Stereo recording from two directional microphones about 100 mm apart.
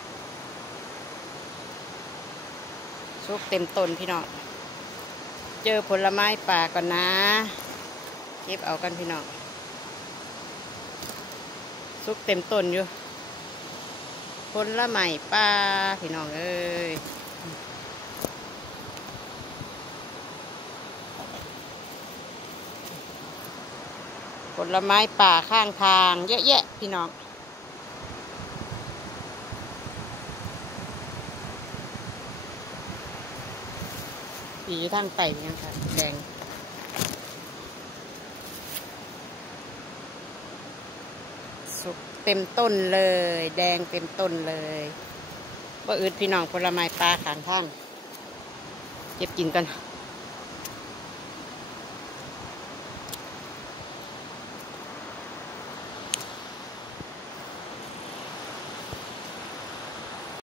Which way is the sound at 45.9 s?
10° right (ahead or behind).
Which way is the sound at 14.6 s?
25° left (ahead or behind).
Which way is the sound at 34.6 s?
50° right (ahead or behind).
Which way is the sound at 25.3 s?
20° left (ahead or behind).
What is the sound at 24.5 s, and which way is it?
Speech, 5° left (ahead or behind).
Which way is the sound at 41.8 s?
25° right (ahead or behind).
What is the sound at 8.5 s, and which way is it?
Speech, 15° left (ahead or behind).